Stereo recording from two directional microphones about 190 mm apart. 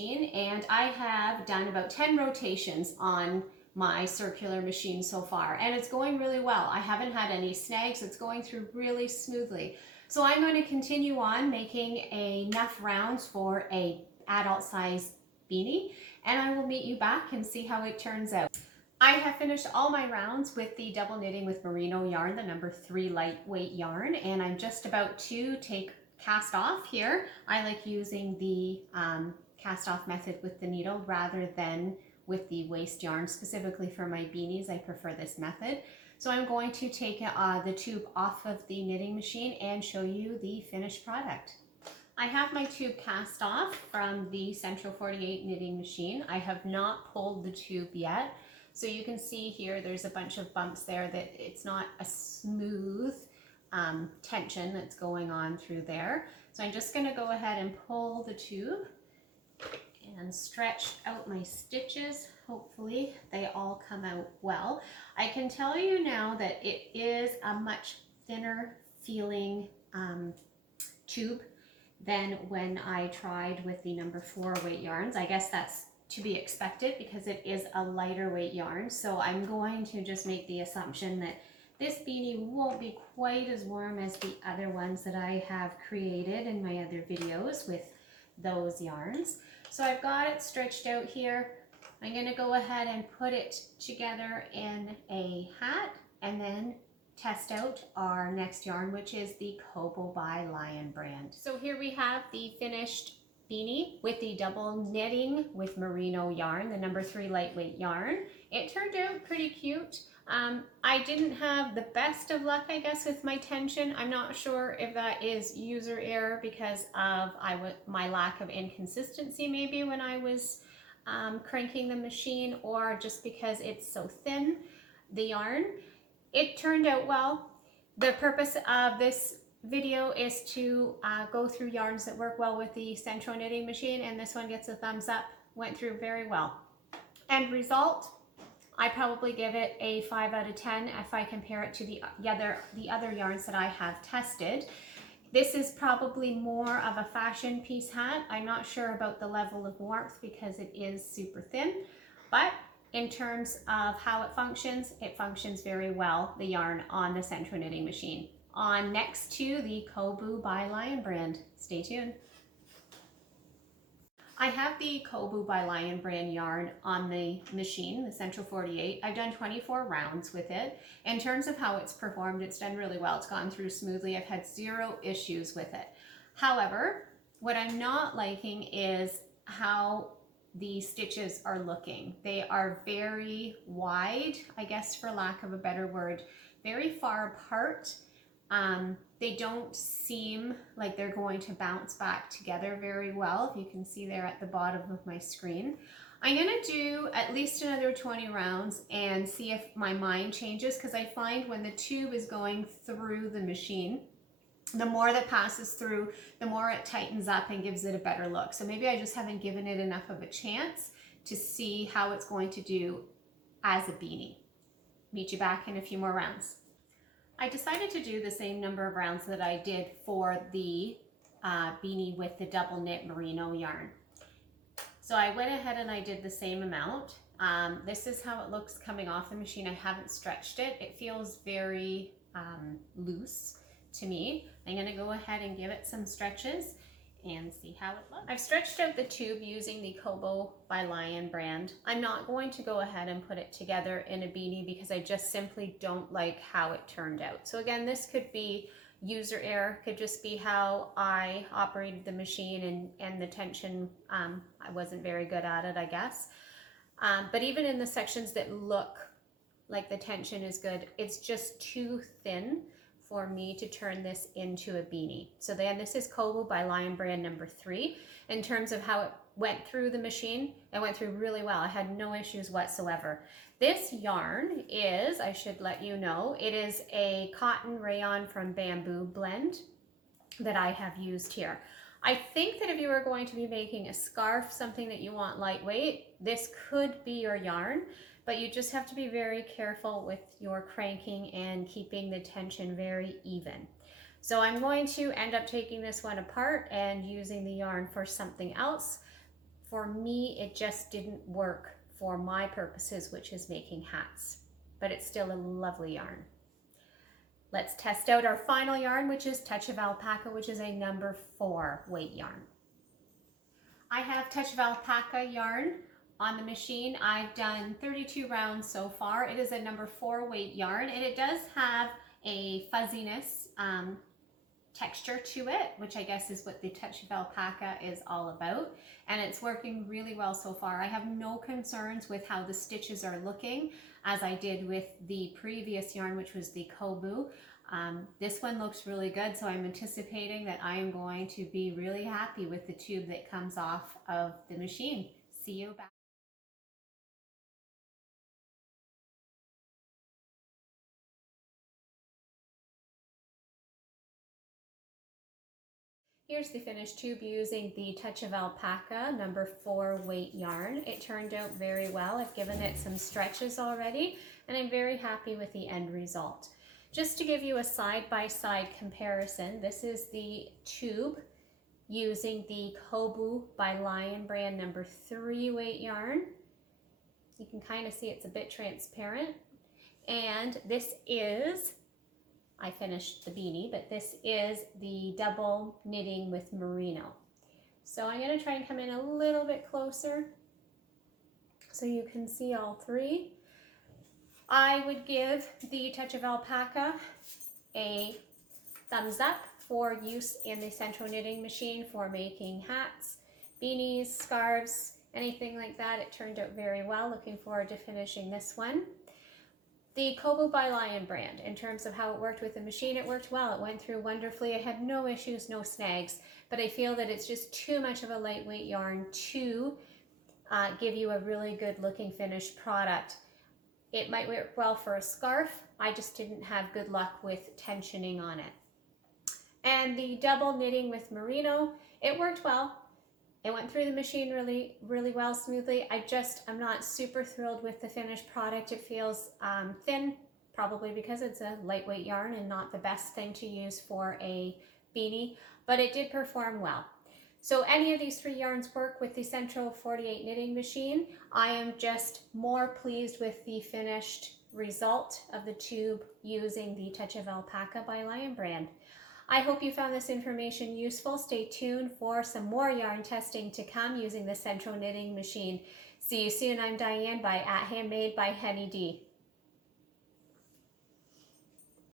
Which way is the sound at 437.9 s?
15° right (ahead or behind).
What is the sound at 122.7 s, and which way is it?
A woman's voice, 5° right (ahead or behind).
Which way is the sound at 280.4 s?
5° right (ahead or behind).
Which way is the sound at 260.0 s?
10° right (ahead or behind).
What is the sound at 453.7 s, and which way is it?
A woman's voice, 15° right (ahead or behind).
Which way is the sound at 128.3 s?
5° right (ahead or behind).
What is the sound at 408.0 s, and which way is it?
A woman's voice, 15° right (ahead or behind).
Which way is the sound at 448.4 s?
15° right (ahead or behind).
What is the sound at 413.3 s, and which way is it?
A woman's voice, 15° right (ahead or behind).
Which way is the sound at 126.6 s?
Centre (ahead or behind).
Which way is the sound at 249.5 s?
5° right (ahead or behind).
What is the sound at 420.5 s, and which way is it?
A woman's voice, 15° right (ahead or behind).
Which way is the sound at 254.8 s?
5° right (ahead or behind).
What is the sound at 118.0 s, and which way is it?
A woman's voice, 5° right (ahead or behind).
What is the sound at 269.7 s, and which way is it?
Speech, 5° right (ahead or behind).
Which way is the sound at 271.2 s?
10° right (ahead or behind).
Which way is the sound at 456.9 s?
15° right (ahead or behind).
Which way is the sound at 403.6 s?
15° right (ahead or behind).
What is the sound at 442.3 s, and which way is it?
A woman's voice, 15° right (ahead or behind).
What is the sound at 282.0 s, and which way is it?
A woman's voice, 10° right (ahead or behind).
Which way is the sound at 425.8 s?
15° right (ahead or behind).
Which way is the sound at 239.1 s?
10° right (ahead or behind).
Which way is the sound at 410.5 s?
15° right (ahead or behind).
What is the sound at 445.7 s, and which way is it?
A woman's voice, 15° right (ahead or behind).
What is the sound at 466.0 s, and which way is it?
A woman's voice, 15° right (ahead or behind).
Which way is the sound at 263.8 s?
10° right (ahead or behind).